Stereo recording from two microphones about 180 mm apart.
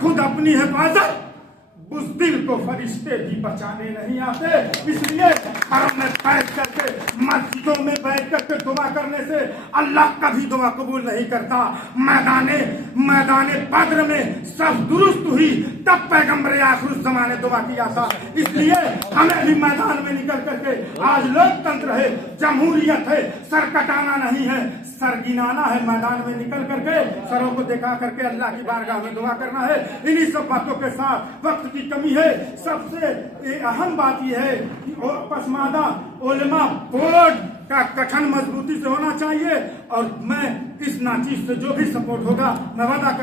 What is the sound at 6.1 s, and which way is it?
A man's voice, 60° right (ahead or behind).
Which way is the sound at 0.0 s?
10° right (ahead or behind).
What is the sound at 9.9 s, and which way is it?
A man's voice, 15° right (ahead or behind).